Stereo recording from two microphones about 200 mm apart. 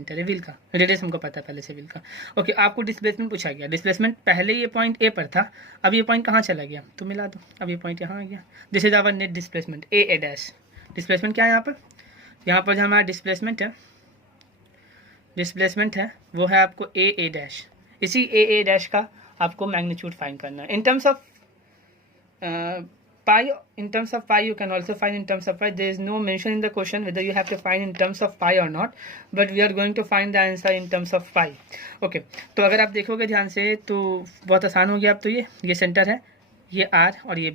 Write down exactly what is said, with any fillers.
Reveal का radius हमको पता है पहले से रिवील का। ओके, आपको डिस्प्लेसमेंट पूछा गया। डिस्प्लेसमेंट पहले ये पॉइंट ए पर था, अब ये पॉइंट कहाँ चला गया तो मिला दो, अब ये पॉइंट यहाँ आ गया। This is our net displacement A A dash. Displacement क्या है यहाँ पर, यहाँ पर जो हमारा डिस्प्लेसमेंट है डिस्प्लेसमेंट है वो है आपको ए ए डैश। इसी ए ए डैश का आपको मैग्नीट्यूड फाइंड करना है in terms of pi. In terms of pi you can also find in terms of pi. There is no mention in the question whether you have to find in terms of pi or not, but we are going to find the answer in terms of pi. Okay, तो अगर आप देखोगे ध्यान से तो बहुत आसान हो गया। अब तो ये ये सेंटर है, ये r और ये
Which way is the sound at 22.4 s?
45° right (ahead or behind).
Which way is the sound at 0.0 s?
65° right (ahead or behind).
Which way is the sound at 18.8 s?
35° right (ahead or behind).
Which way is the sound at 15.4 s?
65° right (ahead or behind).